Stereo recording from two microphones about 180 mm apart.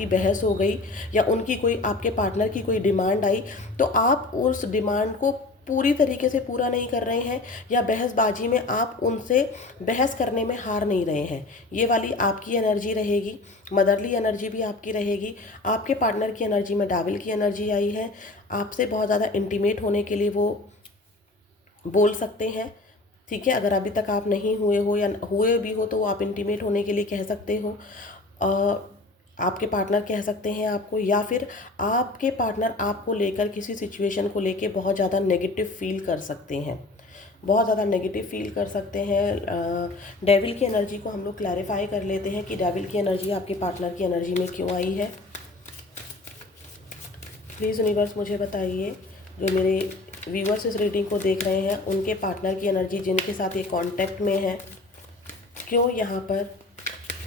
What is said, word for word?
बहस हो गई या उनकी कोई आपके पार्टनर की कोई डिमांड आई तो आप उस डिमांड को पूरी तरीके से पूरा नहीं कर रहे हैं या बहसबाजी में आप उनसे बहस करने में हार नहीं रहे हैं। ये वाली आपकी एनर्जी रहेगी, मदरली एनर्जी भी आपकी रहेगी। आपके पार्टनर की एनर्जी में डेविल की एनर्जी आई है। आपसे बहुत ज़्यादा इंटीमेट होने के लिए वो बोल सकते हैं, ठीक है। अगर अभी तक आप नहीं हुए हो या हुए भी हो तो वो आप इंटीमेट होने के लिए कह सकते हो, आ, आपके पार्टनर कह सकते हैं आपको, या फिर आपके पार्टनर आपको लेकर किसी सिचुएशन को लेके बहुत ज़्यादा नेगेटिव फील कर सकते हैं, बहुत ज़्यादा नेगेटिव फील कर सकते हैं। डेविल की एनर्जी को हम लोग क्लैरिफाई कर लेते हैं कि डेविल की एनर्जी आपके पार्टनर की एनर्जी में क्यों आई है। प्लीज़ यूनिवर्स मुझे बताइए, जो मेरे व्यूअर्स इस रीडिंग को देख रहे हैं उनके पार्टनर की एनर्जी जिनके साथ ये कांटेक्ट में है, क्यों यहाँ पर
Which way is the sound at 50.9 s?
50° left (ahead or behind).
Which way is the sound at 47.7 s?
45° left (ahead or behind).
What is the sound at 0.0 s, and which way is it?
A woman's voice, 45° left (ahead or behind).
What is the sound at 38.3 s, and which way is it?
A woman's voice, 50° left (ahead or behind).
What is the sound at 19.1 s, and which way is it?
Speech, 45° left (ahead or behind).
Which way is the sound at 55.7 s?
50° left (ahead or behind).